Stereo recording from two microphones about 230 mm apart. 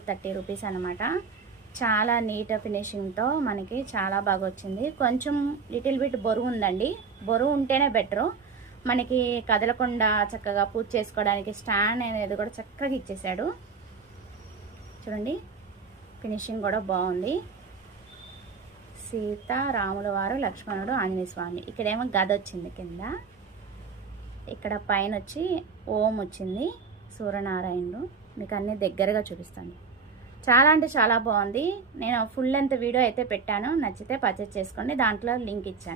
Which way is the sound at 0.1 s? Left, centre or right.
Centre.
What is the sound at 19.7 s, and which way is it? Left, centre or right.
A woman's voice, centre.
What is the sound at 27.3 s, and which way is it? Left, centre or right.
A woman's voice, centre.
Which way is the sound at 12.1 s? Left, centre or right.
Right.